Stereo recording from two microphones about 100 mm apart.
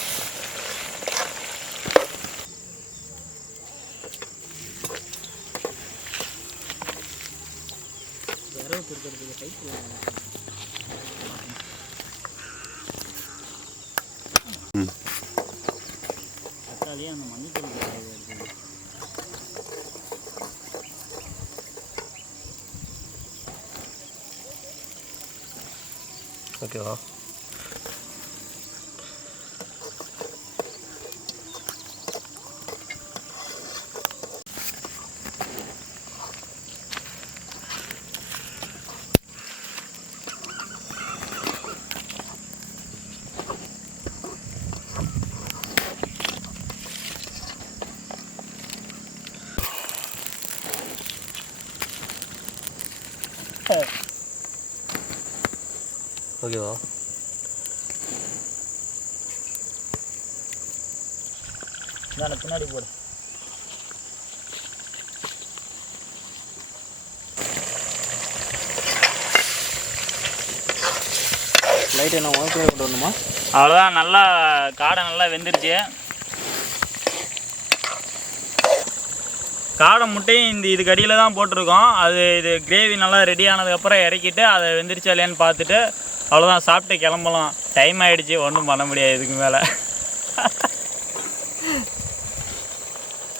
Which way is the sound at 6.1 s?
10° right (ahead or behind).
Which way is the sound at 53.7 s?
15° left (ahead or behind).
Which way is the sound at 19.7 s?
45° left (ahead or behind).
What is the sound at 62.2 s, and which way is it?
Cricket, 40° left (ahead or behind).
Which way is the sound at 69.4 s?
Centre (ahead or behind).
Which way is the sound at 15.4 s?
45° left (ahead or behind).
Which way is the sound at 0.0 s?
Centre (ahead or behind).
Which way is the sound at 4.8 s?
5° right (ahead or behind).